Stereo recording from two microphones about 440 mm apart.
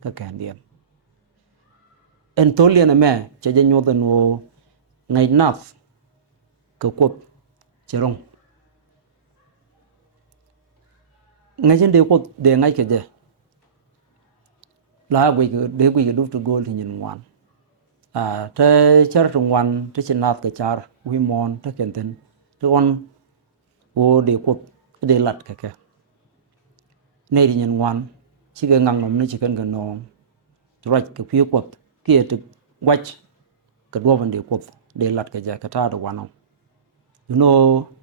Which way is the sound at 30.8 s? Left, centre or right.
Right.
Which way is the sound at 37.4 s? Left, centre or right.
Right.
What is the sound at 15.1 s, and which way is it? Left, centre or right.
A man's voice, right.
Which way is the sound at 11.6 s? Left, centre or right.
Right.